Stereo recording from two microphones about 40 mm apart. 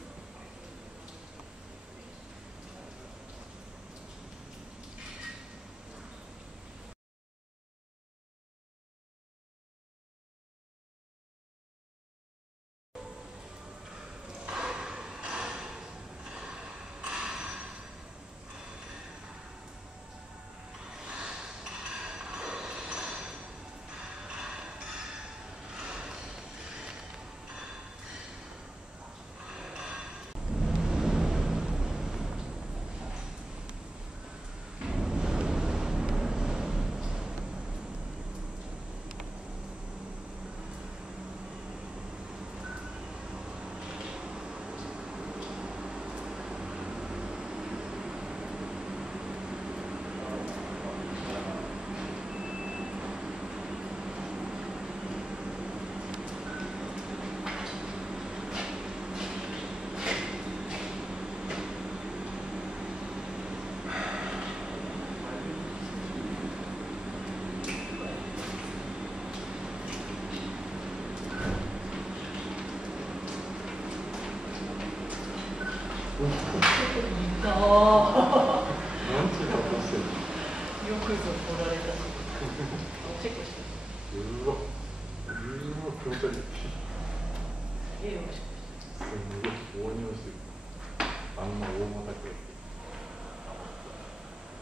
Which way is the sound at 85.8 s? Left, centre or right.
Centre.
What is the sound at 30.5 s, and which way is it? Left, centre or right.
Vehicle, centre.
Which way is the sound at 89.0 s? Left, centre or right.
Centre.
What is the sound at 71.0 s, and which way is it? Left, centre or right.
Vehicle, centre.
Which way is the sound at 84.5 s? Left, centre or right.
Right.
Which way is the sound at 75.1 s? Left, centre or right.
Centre.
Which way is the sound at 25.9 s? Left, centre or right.
Centre.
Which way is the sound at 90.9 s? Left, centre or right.
Centre.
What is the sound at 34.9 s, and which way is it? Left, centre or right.
Vehicle, centre.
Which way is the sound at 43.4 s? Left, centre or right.
Centre.